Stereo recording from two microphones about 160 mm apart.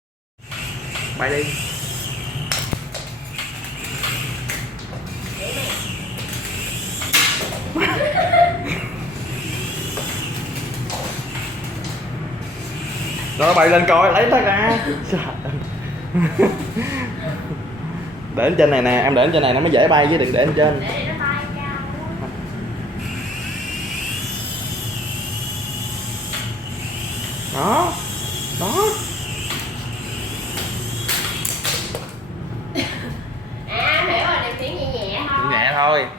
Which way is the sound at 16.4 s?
15° right (ahead or behind).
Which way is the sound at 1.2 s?
10° right (ahead or behind).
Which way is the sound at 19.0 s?
35° right (ahead or behind).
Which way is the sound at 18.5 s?
5° right (ahead or behind).